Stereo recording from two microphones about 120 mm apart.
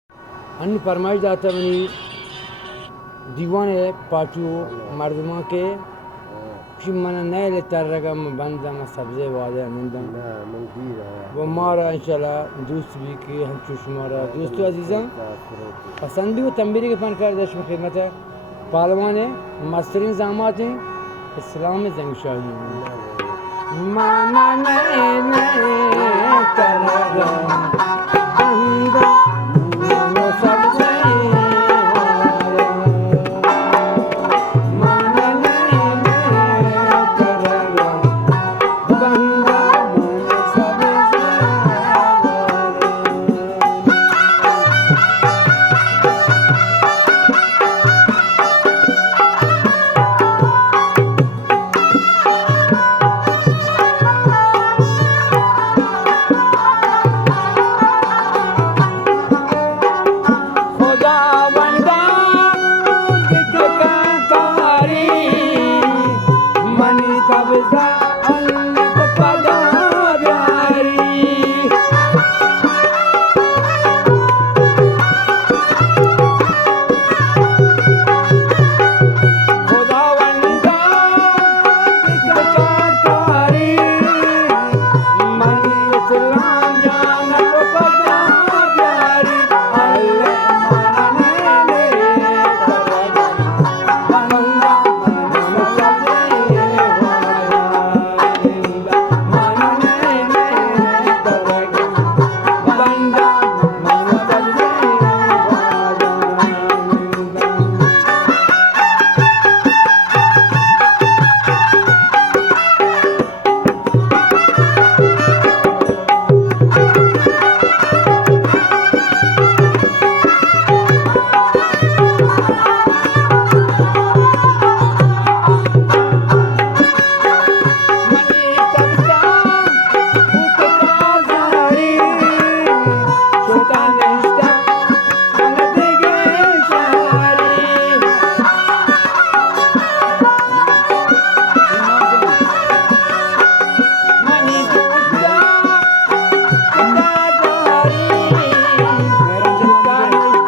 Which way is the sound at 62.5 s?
20° left (ahead or behind).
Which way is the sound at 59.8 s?
25° left (ahead or behind).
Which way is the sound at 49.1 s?
45° left (ahead or behind).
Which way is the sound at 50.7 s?
20° left (ahead or behind).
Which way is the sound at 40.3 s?
25° left (ahead or behind).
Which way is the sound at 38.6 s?
20° left (ahead or behind).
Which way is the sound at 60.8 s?
45° left (ahead or behind).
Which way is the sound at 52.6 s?
35° left (ahead or behind).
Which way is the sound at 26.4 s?
30° left (ahead or behind).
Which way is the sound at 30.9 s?
50° left (ahead or behind).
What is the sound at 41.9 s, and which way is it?
Music, 30° left (ahead or behind).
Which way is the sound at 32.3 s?
20° left (ahead or behind).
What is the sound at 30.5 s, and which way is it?
Music, 35° left (ahead or behind).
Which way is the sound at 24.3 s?
50° left (ahead or behind).